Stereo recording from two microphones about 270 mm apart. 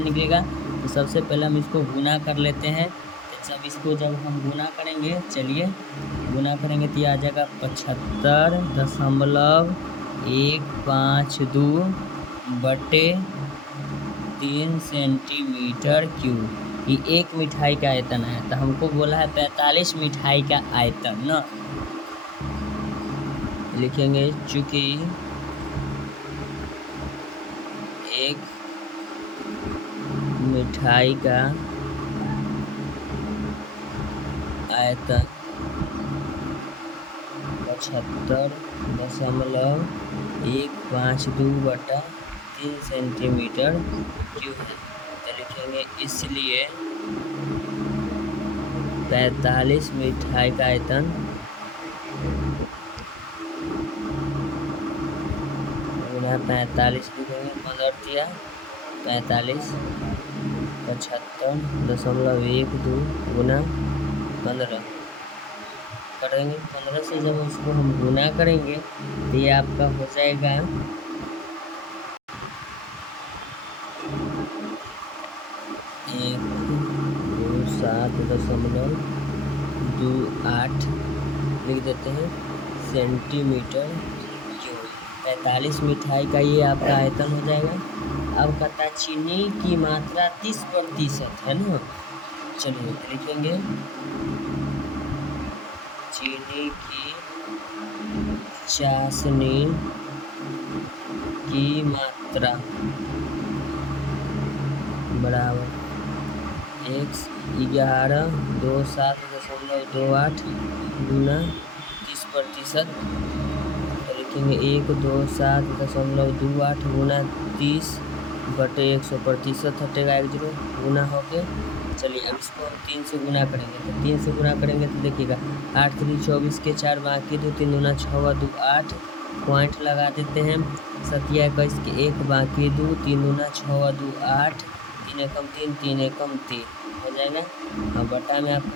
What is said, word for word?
निकलेगा। तो सबसे पहले हम इसको गुना कर लेते हैं। तो जब इसको जब हम गुना करेंगे, चलिए गुना करेंगे तो ये आ जाएगा पचहत्तर दशमलव एक पाँच दो बटे तीन सेंटीमीटर क्यूब। ये एक मिठाई का आयतन है। तो हमको बोला है पैंतालीस मिठाई का आयतन ना, लिखेंगे चूँकि एक मिठाई का आयतन पचहत्तर दशमलव एक पाँच दो बटा तीन सेंटीमीटर क्यूब है। तो लिखेंगे इसलिए पैंतालीस मिठाई का आयतन पैंतालीस लिखेंगे, मदर दिया पैंतालीस पचहत्तर दशमलव एक दो गुना पंद्रह करेंगे। पंद्रह से जब उसको हम गुना करेंगे तो ये आपका हो जाएगा एक दो सात दशमलव दो आठ लिख देते हैं सेंटीमीटर क्यूब। पैंतालीस मिठाई का ये आपका आयतन हो जाएगा। अब कहता है चीनी की मात्रा तीस प्रतिशत है ना, चलिए लिखेंगे चीनी की चाशनी की मात्रा बराबर एक ग्यारह दो सात दशमलव दो आठ गुना तीस प्रतिशत। लिखेंगे एक दो सात दशमलव दो आठ गुना तीस बटे एक सौ प्रतिशत हटेगा एक जीरो गुना होके। चलिए अब इसको हम तीन से गुना करेंगे। तो तीन से गुना करेंगे तो देखिएगा आठ तीन चौबीस के चार बाकी दो तीन दूना छः दो आठ पॉइंट लगा देते हैं। सतिया इक्कीस के एक बाकी दो तीन दूना छः दो आठ तीन एकम तीन तीन एकम तीन हो जाएगा। और बटा में आप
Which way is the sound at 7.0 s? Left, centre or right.
Centre.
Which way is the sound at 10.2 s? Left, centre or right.
Centre.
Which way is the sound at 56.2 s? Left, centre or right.
Left.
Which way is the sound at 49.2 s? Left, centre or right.
Left.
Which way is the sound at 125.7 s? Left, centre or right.
Centre.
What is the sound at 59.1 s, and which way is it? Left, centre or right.
Speech, left.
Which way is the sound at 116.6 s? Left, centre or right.
Centre.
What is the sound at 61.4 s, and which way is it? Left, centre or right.
Speech, left.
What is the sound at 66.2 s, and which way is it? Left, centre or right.
Speech, left.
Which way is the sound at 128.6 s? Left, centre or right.
Centre.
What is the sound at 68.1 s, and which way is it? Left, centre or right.
Speech, left.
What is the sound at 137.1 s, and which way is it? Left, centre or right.
Speech, left.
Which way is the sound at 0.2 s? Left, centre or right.
Centre.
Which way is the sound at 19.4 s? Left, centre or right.
Centre.